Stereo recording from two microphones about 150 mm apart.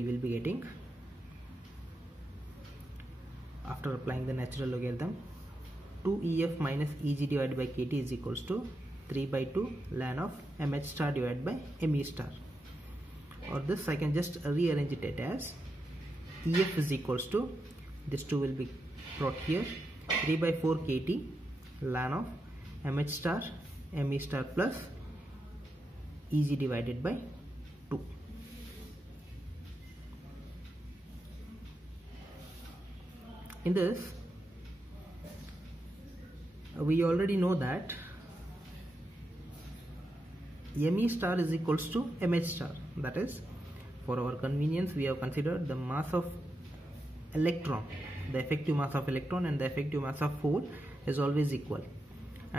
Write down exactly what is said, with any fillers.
we will be getting, after applying the natural logarithm, two E F minus E G divided by K T is equals to three by two ln of M H star divided by M E star. Or this I can just rearrange it as E F is equals to, this two will be brought here, three by four K T ln of M H star M E star plus E G divided by two. In this, we already know that M E star is equals to M H star. That is, for our convenience, we have considered the mass of electron, the effective mass of electron and the effective mass of hole is always equal.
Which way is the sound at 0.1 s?
15° right (ahead or behind).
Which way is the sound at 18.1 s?
15° right (ahead or behind).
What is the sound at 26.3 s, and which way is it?
Speech, 10° right (ahead or behind).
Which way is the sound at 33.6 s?
15° right (ahead or behind).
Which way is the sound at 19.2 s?
20° right (ahead or behind).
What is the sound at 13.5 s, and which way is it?
Speech, 10° right (ahead or behind).